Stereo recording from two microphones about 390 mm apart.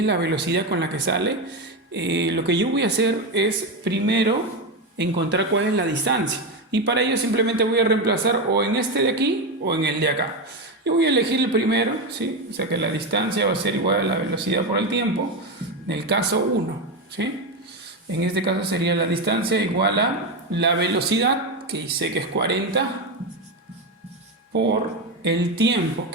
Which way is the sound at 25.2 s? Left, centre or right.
Right.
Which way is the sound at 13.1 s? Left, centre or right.
Right.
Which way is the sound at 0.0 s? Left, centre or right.
Right.